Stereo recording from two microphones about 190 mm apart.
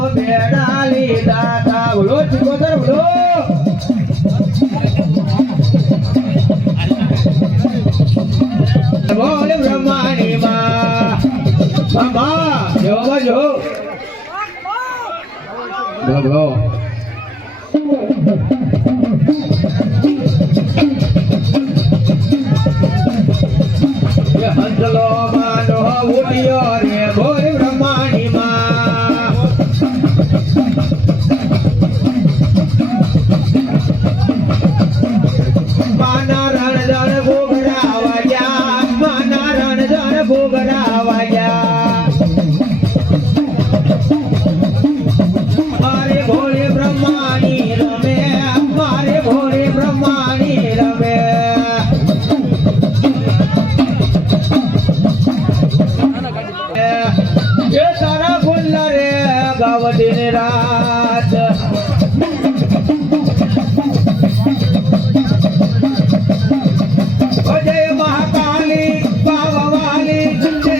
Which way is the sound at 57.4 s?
5° right (ahead or behind).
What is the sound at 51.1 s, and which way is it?
Music, 35° right (ahead or behind).